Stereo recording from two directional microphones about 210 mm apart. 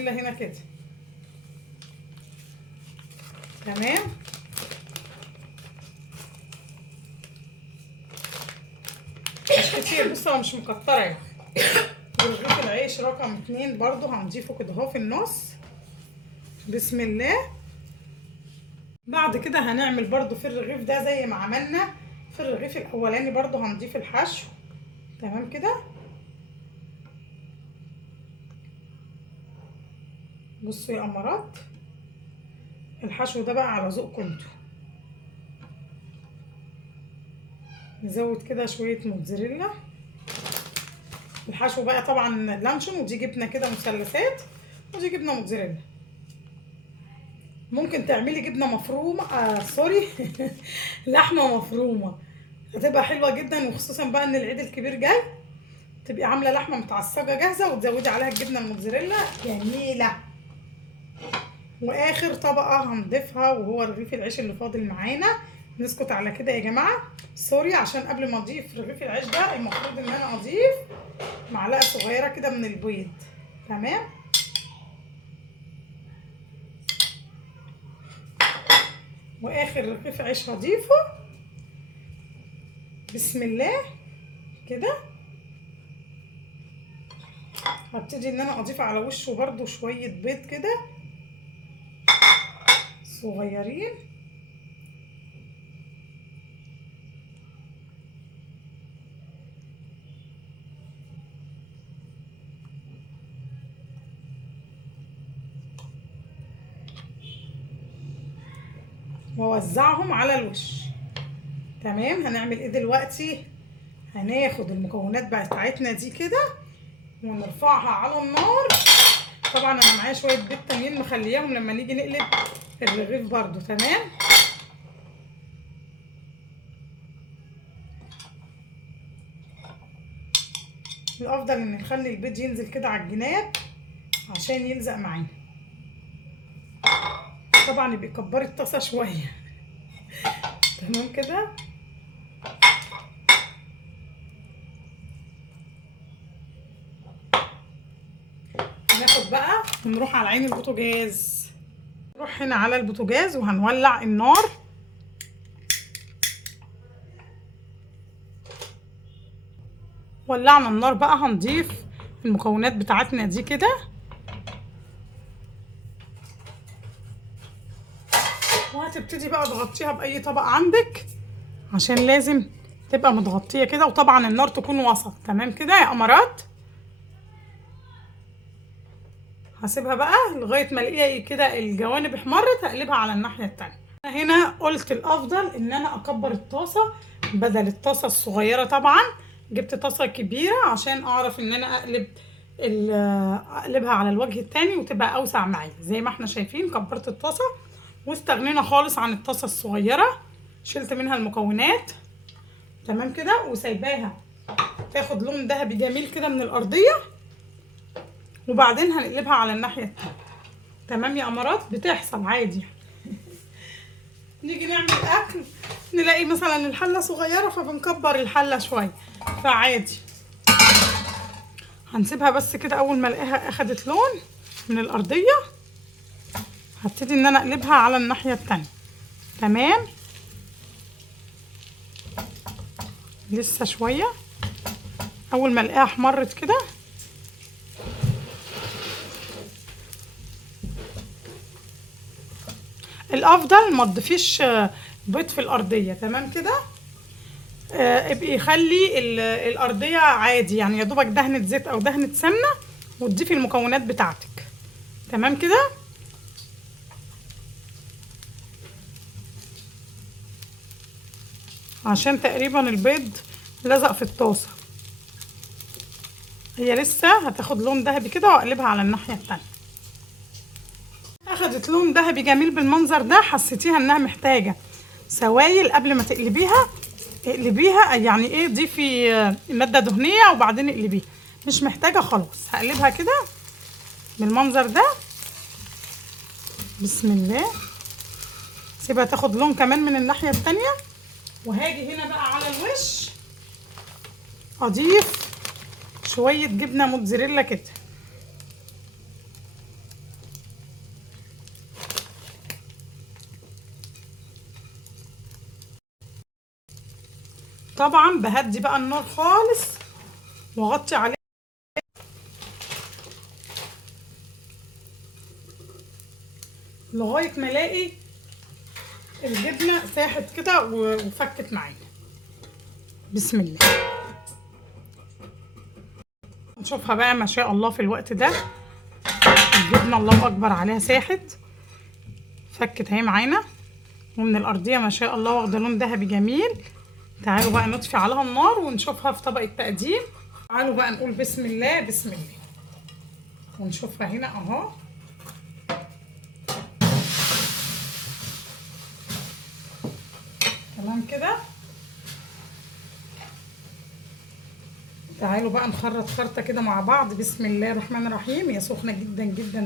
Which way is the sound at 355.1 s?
50° left (ahead or behind).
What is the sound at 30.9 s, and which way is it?
Speech, 40° left (ahead or behind).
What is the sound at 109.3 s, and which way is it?
A woman's voice, 45° left (ahead or behind).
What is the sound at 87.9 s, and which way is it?
A woman's voice, 45° left (ahead or behind).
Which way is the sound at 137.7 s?
45° left (ahead or behind).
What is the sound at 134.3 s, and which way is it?
A woman's voice, 45° left (ahead or behind).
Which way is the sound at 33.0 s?
45° left (ahead or behind).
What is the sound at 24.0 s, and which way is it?
Speech, 50° left (ahead or behind).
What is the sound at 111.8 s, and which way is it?
A woman's voice, 45° left (ahead or behind).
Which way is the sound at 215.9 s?
Centre (ahead or behind).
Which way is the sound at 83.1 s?
40° left (ahead or behind).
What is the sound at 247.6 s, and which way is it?
A woman's voice, 10° right (ahead or behind).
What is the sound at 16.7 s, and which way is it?
A woman's voice, 50° left (ahead or behind).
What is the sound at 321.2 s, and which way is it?
A man's voice, 15° left (ahead or behind).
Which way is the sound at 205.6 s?
20° left (ahead or behind).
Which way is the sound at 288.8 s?
15° right (ahead or behind).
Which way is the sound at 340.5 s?
55° left (ahead or behind).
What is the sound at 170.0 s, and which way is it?
A woman's voice, 15° left (ahead or behind).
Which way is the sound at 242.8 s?
5° right (ahead or behind).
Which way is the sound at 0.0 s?
45° left (ahead or behind).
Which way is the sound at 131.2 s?
45° left (ahead or behind).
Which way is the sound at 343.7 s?
55° left (ahead or behind).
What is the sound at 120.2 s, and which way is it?
A woman's voice, 45° left (ahead or behind).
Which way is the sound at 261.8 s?
10° left (ahead or behind).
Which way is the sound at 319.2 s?
35° left (ahead or behind).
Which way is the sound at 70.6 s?
45° left (ahead or behind).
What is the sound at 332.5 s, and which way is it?
Speech, centre (ahead or behind).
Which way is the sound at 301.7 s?
5° right (ahead or behind).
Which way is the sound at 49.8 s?
45° left (ahead or behind).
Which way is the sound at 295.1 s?
Centre (ahead or behind).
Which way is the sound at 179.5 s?
15° left (ahead or behind).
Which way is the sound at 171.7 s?
15° right (ahead or behind).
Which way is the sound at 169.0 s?
15° right (ahead or behind).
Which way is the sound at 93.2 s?
40° left (ahead or behind).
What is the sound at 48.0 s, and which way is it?
A woman's voice, 50° left (ahead or behind).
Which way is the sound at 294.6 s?
15° right (ahead or behind).